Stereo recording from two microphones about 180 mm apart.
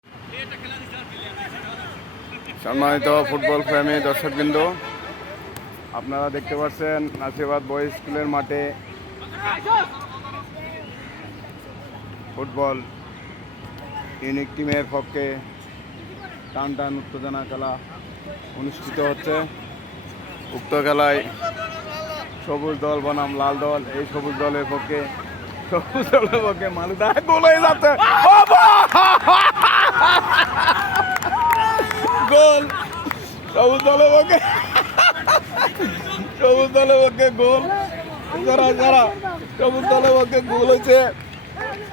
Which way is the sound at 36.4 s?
45° left (ahead or behind).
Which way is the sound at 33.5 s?
35° left (ahead or behind).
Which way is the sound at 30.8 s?
15° right (ahead or behind).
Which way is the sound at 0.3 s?
70° right (ahead or behind).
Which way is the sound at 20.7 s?
5° left (ahead or behind).